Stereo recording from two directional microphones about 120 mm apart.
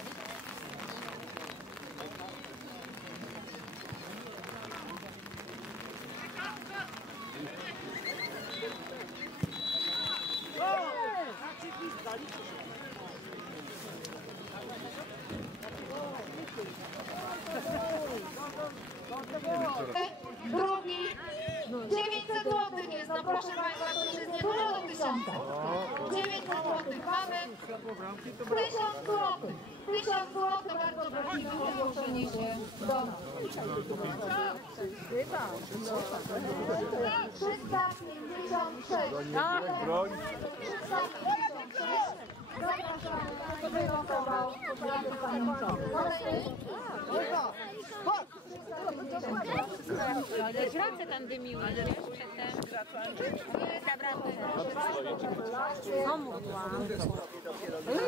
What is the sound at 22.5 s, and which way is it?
Chatter, 10° left (ahead or behind).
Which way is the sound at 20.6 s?
Centre (ahead or behind).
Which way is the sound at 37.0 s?
35° left (ahead or behind).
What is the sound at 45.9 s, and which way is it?
Speech, 25° left (ahead or behind).